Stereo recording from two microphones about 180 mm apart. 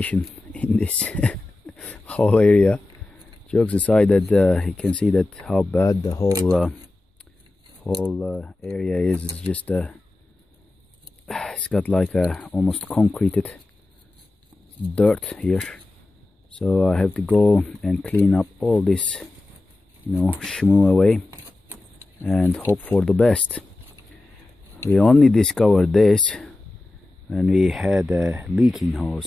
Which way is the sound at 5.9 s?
20° left (ahead or behind).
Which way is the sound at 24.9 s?
5° left (ahead or behind).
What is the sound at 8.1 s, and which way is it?
Speech, 5° left (ahead or behind).